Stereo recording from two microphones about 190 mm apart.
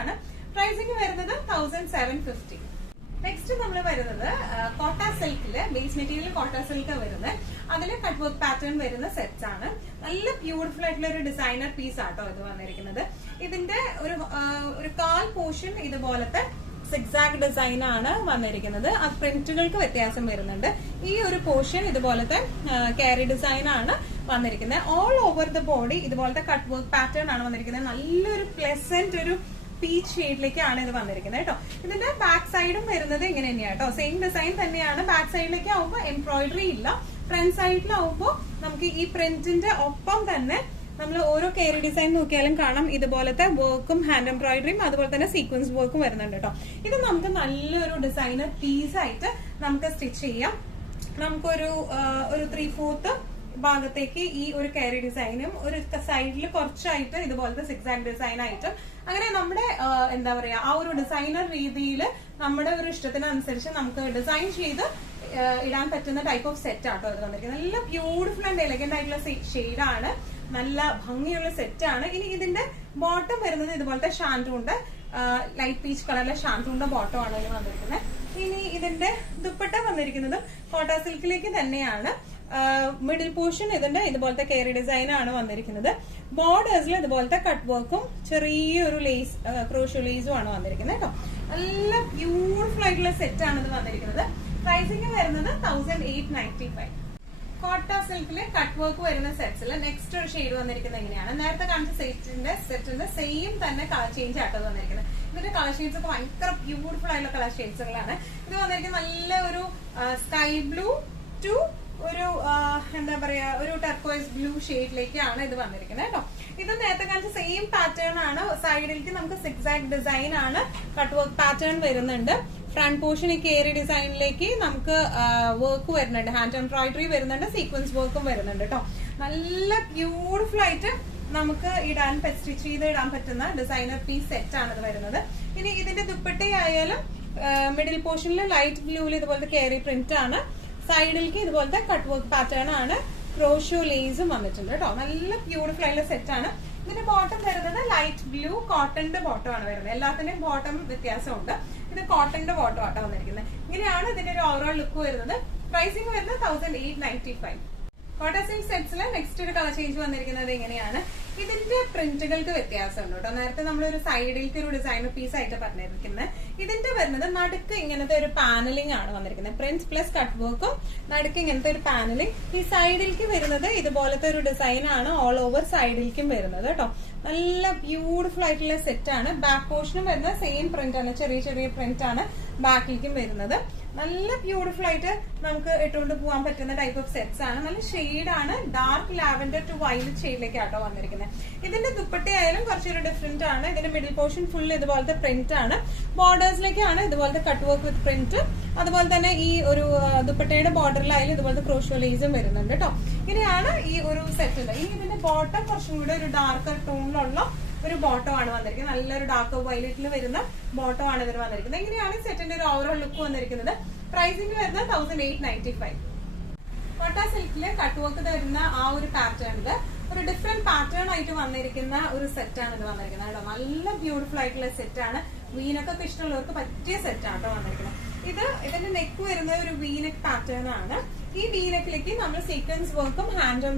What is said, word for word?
Pricing വരുന്നത് thousand seven fifty. Next നമ്മൾ വരുന്നത് കോട്ട സിൽക്കില്, ബേസ് മെറ്റീരിയൽ കോട്ട സിൽക്ക് വരുന്നത്. അതില് കട്ട് വർക്ക് പാറ്റേൺ വരുന്ന സെറ്റ്സ് ആണ്. നല്ല ബ്യൂട്ടിഫുൾ ആയിട്ടുള്ള ഒരു ഡിസൈനർ പീസ് ആട്ടോ ഇത് വന്നിരിക്കുന്നത്. ഇതിന്റെ ഒരു ഒരു കാൽ പോർഷൻ ഇതുപോലത്തെ സിക്സാഗ് ഡിസൈൻ ആണ് വന്നിരിക്കുന്നത്. ആ പ്രിന്റുകൾക്ക് വ്യത്യാസം വരുന്നുണ്ട്. ഈ ഒരു പോർഷൻ ഇതുപോലത്തെ കാരി ഡിസൈൻ ആണ് വന്നിരിക്കുന്നത്. ഓൾ ഓവർ ദ ബോഡി ഇതുപോലത്തെ കട്ട് വർക്ക് പാറ്റേൺ ആണ് വന്നിരിക്കുന്നത്. നല്ലൊരു പ്ലസന്റ് ഒരു പീച്ച് ഷെയ്ഡിലേക്കാണ് ഇത് വന്നിരിക്കുന്നത് കേട്ടോ. ഇതിന്റെ ബാക്ക് സൈഡും വരുന്നത് ഇങ്ങനെ തന്നെയാണ് കേട്ടോ. സെയിം ഡിസൈൻ തന്നെയാണ്. ബാക്ക് സൈഡിലേക്ക് ആവുമ്പോൾ എംബ്രോയിഡറി ഇല്ല. ഫ്രണ്ട് സൈഡിലാവുമ്പോൾ നമുക്ക് ഈ പ്രിന്റിന്റെ ഒപ്പം തന്നെ നമ്മൾ ഓരോ കേരി ഡിസൈൻ നോക്കിയാലും കാണാം ഇതുപോലത്തെ വർക്കും ഹാൻഡ് എംബ്രോയിഡറിയും അതുപോലെ തന്നെ സീക്വൻസ് വർക്കും വരുന്നുണ്ട് കേട്ടോ. ഇത് നമുക്ക് നല്ലൊരു ഡിസൈനർ പീസ് ആയിട്ട് നമുക്ക് സ്റ്റിച്ച് ചെയ്യാം. നമുക്കൊരു ഒരു ത്രീ ഫോർത്ത് ഭാഗത്തേക്ക് ഈ ഒരു കയറി ഡിസൈനും ഒരു സൈഡിൽ കുറച്ചായിട്ട് ഇതുപോലത്തെ സിക്സാഗ് ഡിസൈൻ ആയിട്ടും അങ്ങനെ നമ്മുടെ എന്താ പറയാ ആ ഒരു ഡിസൈനർ രീതിയിൽ നമ്മുടെ ഒരു ഇഷ്ടത്തിനനുസരിച്ച് നമുക്ക് ഡിസൈൻ ചെയ്ത് ഇടാൻ പറ്റുന്ന ടൈപ്പ് ഓഫ് സെറ്റ് ആട്ടോ ഇത് വന്നിരിക്കുന്നത്. നല്ല ബ്യൂട്ടിഫുൾ ആൻഡ് എലഗന്റ് ആയിട്ടുള്ള ഷെയ്ഡാണ്. നല്ല ഭംഗിയുള്ള സെറ്റ് ആണ്. ഇനി ഇതിന്റെ ബോട്ടം വരുന്നത് ഇതുപോലത്തെ ഷാൻഡൂണ്ട് ലൈറ്റ് പീച്ച് കളറിലെ ഷാൻഡൂന്റെ ബോട്ടം ആണ് ഇതിന് വന്നിരിക്കുന്നത്. ഇനി ഇതിന്റെ ദുപ്പട്ട വന്നിരിക്കുന്നത് കോട്ട സിൽക്കിലേക്ക് തന്നെയാണ്. മിഡിൽ പോർഷൻ ഇതിന്റെ ഇതുപോലത്തെ കെയറി ഡിസൈൻ ആണ് വന്നിരിക്കുന്നത്. ബോർഡേഴ്സിൽ ഇതുപോലത്തെ കട്ട് വർക്കും ചെറിയൊരു ലേസ് ക്രോഷ്യോ ലേസും ആണ് വന്നിരിക്കുന്നത് കേട്ടോ. നല്ല ബ്യൂട്ടിഫുൾ ആയിട്ടുള്ള സെറ്റ് ആണ് ഇത് വന്നിരിക്കുന്നത്. പ്രൈസിംഗ് വരുന്നത് തൗസൻഡ് എയ്റ്റ് നയൻറ്റി ഫൈവ്. കോട്ട സിൽക്കില് കട്ട് വർക്ക് വരുന്ന സെറ്റ്സിൽ നെക്സ്റ്റ് ഒരു ഷെയ്ഡ് വന്നിരിക്കുന്നത് എങ്ങനെയാണ്? നേരത്തെ കാണിച്ച സെറ്റിന്റെ സെറ്റിന്റെ സെയിം തന്നെ കളർ ചേഞ്ച് ആട്ടോ വന്നിരിക്കുന്നത്. ഇതിന്റെ കളർ ഷെയ്ഡ്സ് ഒക്കെ ഭയങ്കര ബ്യൂട്ടിഫുൾ ആയിട്ടുള്ള കളർ ഷെയ്ഡ്സുകളാണ്. ഇത് വന്നിരിക്കുന്നത് നല്ല ഒരു സ്കൈ ബ്ലൂ ടു ഒരു എന്താ പറയാ ഒരു ടർക്കോയ്സ് ബ്ലൂ ഷെയ്ഡിലേക്കാണ് ഇത് വന്നിരിക്കുന്നത് കേട്ടോ. ഇത് നേരത്തെ കാണിച്ച സെയിം പാറ്റേൺ ആണ്. സൈഡിലേക്ക് നമുക്ക് സിക്സാഗ് ഡിസൈൻ ആണ് കട്ട് വർക്ക് പാറ്റേൺ വരുന്നുണ്ട്. ഫ്രണ്ട് പോർഷൻ ഈ കേറി ഡിസൈനിലേക്ക് നമുക്ക് വർക്ക് വരുന്നുണ്ട്. ഹാൻഡ് എംബ്രോയിഡറി വരുന്നുണ്ട്. സീക്വൻസ് വർക്കും വരുന്നുണ്ട് കേട്ടോ. നല്ല ബ്യൂട്ടിഫുൾ ആയിട്ട് നമുക്ക് ഇടാൻ സ്റ്റിച്ച് ചെയ്ത് ഇടാൻ പറ്റുന്ന ഡിസൈനർ പീസ് സെറ്റ് ആണ് ഇത് വരുന്നത്. ഇനി ഇതിന്റെ ദുപ്പട്ടയായാലും മിഡിൽ പോർഷനിൽ ലൈറ്റ് ബ്ലൂവിൽ ഇതുപോലത്തെ കേറി പ്രിന്റ് ആണ്. സൈഡിലേക്ക് ഇതുപോലത്തെ കട്ട് വർക്ക് പാറ്റേൺ ആണ്. ക്രോഷ്യോ ലേസും വന്നിട്ടുണ്ട് കേട്ടോ. നല്ല ബ്യൂട്ടിഫുൾ ആയിട്ടുള്ള സെറ്റ് ആണ്. ഇതിന്റെ ബോട്ടം വരുന്നത് ലൈറ്റ് ബ്ലൂ കോട്ടന്റെ ബോട്ടം ആണ് വരുന്നത്. എല്ലാത്തിന്റെയും ബോട്ടം വ്യത്യാസമുണ്ട്. ഇത് കോട്ടന്റെ ബോട്ടം ആട്ടോ വന്നിരിക്കുന്നത്. ഇങ്ങനെയാണ് ഇതിന്റെ ഒരു ഓവറോൾ ലുക്ക് വരുന്നത്. പ്രൈസിംഗ് വരുന്നത് തൗസൻഡ് എയ്റ്റ് നയൻറ്റി ഫൈവ്. കോട്ട സിൽക്ക് സെറ്റ്സിലെ നെക്സ്റ്റ് ഒരു കളർ ചേഞ്ച് വന്നിരിക്കുന്നത് എങ്ങനെയാണ്? ഇതിന്റെ പ്രിന്റുകൾക്ക് വ്യത്യാസമുണ്ട് കേട്ടോ. നേരത്തെ നമ്മളൊരു സൈഡിലേക്ക് ഒരു ഡിസൈനർ പീസ് ആയിട്ട് പറഞ്ഞിരിക്കുന്നത്. ഇതിന്റെ വരുന്നത് നടുക്ക് ഇങ്ങനത്തെ ഒരു പാനലിംഗ് ആണ് വന്നിരിക്കുന്നത്. പ്രിന്റ് പ്ലസ് കട്ട് വർക്കും നടുക്ക് ഇങ്ങനത്തെ ഒരു പാനലിംഗ്. ഈ സൈഡിലേക്ക് വരുന്നത് ഇതുപോലത്തെ ഒരു ഡിസൈൻ ആണ്. ഓൾ ഓവർ സൈഡിലേക്കും വരുന്നത് കേട്ടോ. നല്ല ബ്യൂട്ടിഫുൾ ആയിട്ടുള്ള സെറ്റ് ആണ്. ബാക്ക് പോർഷനും വരുന്നത് സെയിം പ്രിന്റ് ആണ്. ചെറിയ ചെറിയ പ്രിന്റ് ആണ് ബാക്കിലേക്കും വരുന്നത്. നല്ല ബ്യൂട്ടിഫുൾ ആയിട്ട് നമുക്ക് ഇട്ടുകൊണ്ട് പോകാൻ പറ്റുന്ന ടൈപ്പ് ഓഫ് സെറ്റ്സ് ആണ്. നല്ല ഷെയ്ഡാണ്. ഡാർക്ക് ലാവൻഡർ ടു വൈലറ്റ് ഷെയ്ഡിലേക്കാട്ടോ വന്നിരിക്കുന്നത്. ഇതിന്റെ ദുപ്പട്ടയായാലും കുറച്ചൊരു ഡിഫറെന്റ് ആണ്. ഇതിന്റെ മിഡിൽ പോർഷൻ ഫുൾ ഇതുപോലത്തെ പ്രിന്റ് ആണ്. ബോർഡേഴ്സിലേക്കാണ് ഇതുപോലത്തെ കട്ട് വർക്ക് വിത്ത് പ്രിന്റ്. അതുപോലെ തന്നെ ഈ ഒരു ദുപ്പട്ടയുടെ ബോർഡറിലായാലും ഇതുപോലത്തെ ക്രോഷ്യോ ലേസും വരുന്നുണ്ട് കേട്ടോ. ഇങ്ങനെയാണ് ഈ ഒരു സെറ്റ്. ഇനി ഇതിന്റെ ബോട്ടം കുറച്ചും കൂടെ ഒരു ഡാർക്കർ ടോണിലുള്ള ഒരു ബോട്ടം ആണ് വന്നിരിക്കുന്നത്. നല്ലൊരു ഡാർക്ക് വൈലറ്റിൽ വരുന്ന ബോട്ടം ആണ് ഇതിന് വന്നിരിക്കുന്നത്. ഇങ്ങനെയാണ് സെറ്റിന്റെ ഒരു ഓവറോൾ ലുക്ക് വന്നിരിക്കുന്നത്. പ്രൈസിംഗ് വരുന്നത് തൗസൻഡ് എയ്റ്റ് നയൻറ്റി ഫൈവ്. കോട്ട സിൽക്കില് കട്ട് വർക്ക് വരുന്ന ആ ഒരു പാറ്റേണില് ഒരു ഡിഫറെന്റ് പാറ്റേൺ ആയിട്ട് വന്നിരിക്കുന്ന ഒരു സെറ്റ് ആണ് ഇത് വന്നിരിക്കുന്നത് കേട്ടോ. നല്ല ബ്യൂട്ടിഫുൾ ആയിട്ടുള്ള സെറ്റ് ആണ്. വീനക്കൊക്കെ ഇഷ്ടമുള്ളവർക്ക് പറ്റിയ സെറ്റ് ആട്ടോ വന്നിരിക്കുന്നത്. ഇത് ഇതിന്റെ നെക്ക് വരുന്ന ഒരു വീനക്ക് പാറ്റേൺ ആണ്. ഈ വീനക്കിലേക്ക് നമ്മൾ സീക്വൻസ് വർക്കും ഹാൻഡ്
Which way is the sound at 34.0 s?
10° left (ahead or behind).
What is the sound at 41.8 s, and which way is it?
A woman's voice, 35° left (ahead or behind).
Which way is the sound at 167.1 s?
20° left (ahead or behind).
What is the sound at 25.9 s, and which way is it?
A woman's voice, 15° left (ahead or behind).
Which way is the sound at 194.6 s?
25° left (ahead or behind).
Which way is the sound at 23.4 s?
25° left (ahead or behind).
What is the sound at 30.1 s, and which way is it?
A woman's voice, 15° left (ahead or behind).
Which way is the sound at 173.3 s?
25° left (ahead or behind).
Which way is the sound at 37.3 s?
15° left (ahead or behind).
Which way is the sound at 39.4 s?
15° left (ahead or behind).